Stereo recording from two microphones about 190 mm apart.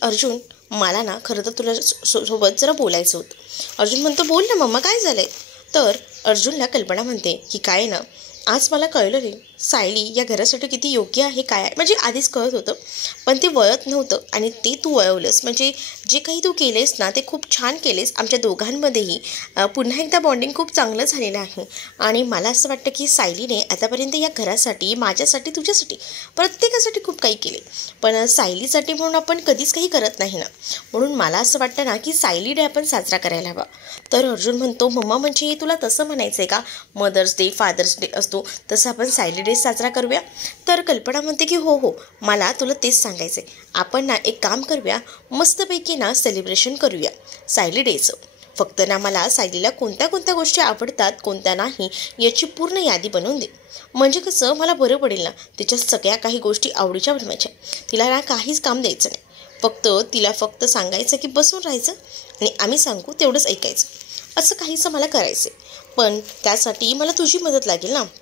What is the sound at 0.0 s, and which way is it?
A woman's voice, 10° left (ahead or behind).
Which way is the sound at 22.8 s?
15° left (ahead or behind).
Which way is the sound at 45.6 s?
20° left (ahead or behind).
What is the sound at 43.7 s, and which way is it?
A woman's voice, 15° left (ahead or behind).